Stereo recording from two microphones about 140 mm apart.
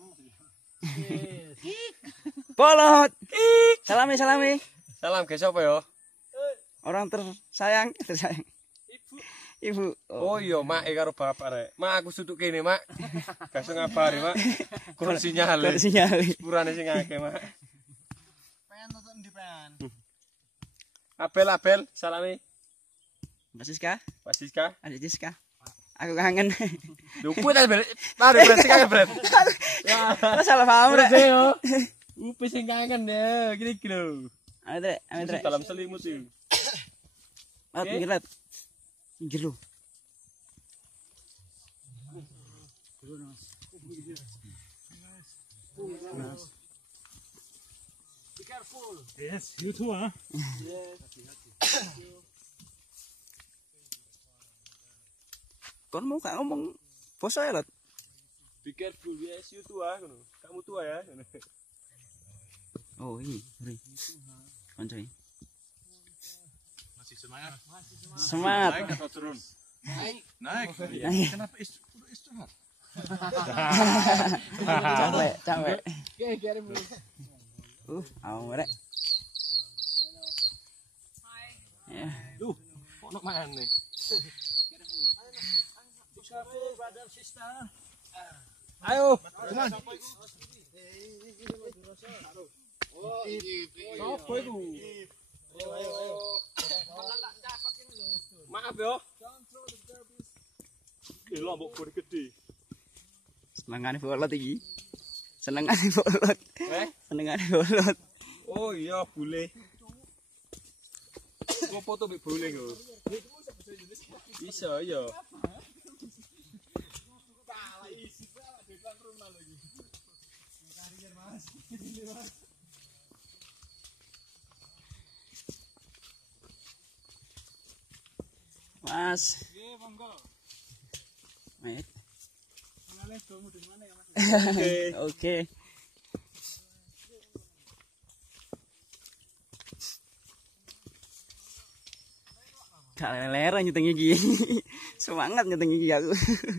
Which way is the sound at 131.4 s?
20° left (ahead or behind).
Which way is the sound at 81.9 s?
15° left (ahead or behind).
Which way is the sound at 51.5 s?
65° right (ahead or behind).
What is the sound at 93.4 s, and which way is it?
Speech, 45° right (ahead or behind).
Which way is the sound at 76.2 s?
60° right (ahead or behind).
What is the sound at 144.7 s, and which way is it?
Speech, 15° left (ahead or behind).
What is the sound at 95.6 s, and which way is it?
Speech, 30° right (ahead or behind).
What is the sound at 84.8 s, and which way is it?
Cricket, centre (ahead or behind).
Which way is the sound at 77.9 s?
20° left (ahead or behind).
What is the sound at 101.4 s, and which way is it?
Speech, 5° right (ahead or behind).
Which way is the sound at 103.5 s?
10° left (ahead or behind).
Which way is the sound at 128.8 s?
10° left (ahead or behind).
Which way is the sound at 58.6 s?
90° right.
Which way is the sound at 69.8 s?
15° left (ahead or behind).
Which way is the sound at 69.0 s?
10° right (ahead or behind).